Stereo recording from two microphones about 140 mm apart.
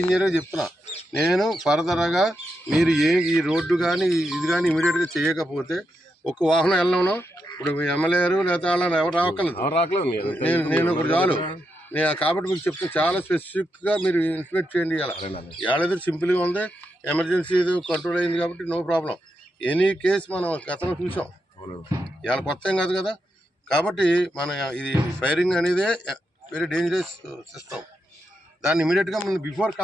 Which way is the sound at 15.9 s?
10° left (ahead or behind).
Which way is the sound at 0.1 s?
10° right (ahead or behind).